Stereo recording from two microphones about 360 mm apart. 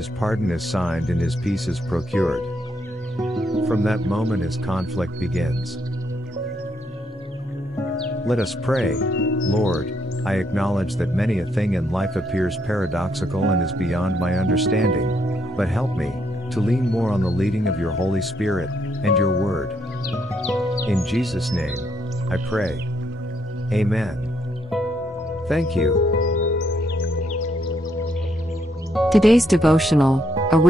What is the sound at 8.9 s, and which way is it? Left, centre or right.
Speech, left.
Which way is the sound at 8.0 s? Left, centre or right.
Centre.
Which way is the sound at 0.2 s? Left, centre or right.
Centre.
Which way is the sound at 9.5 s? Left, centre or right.
Centre.